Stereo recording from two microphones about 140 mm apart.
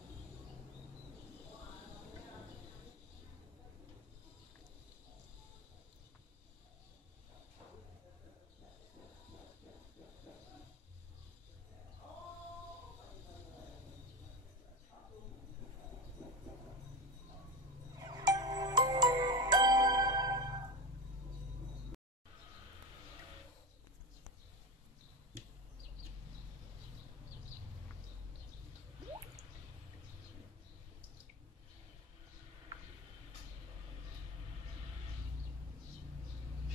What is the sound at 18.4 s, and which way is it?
Music, 25° right (ahead or behind).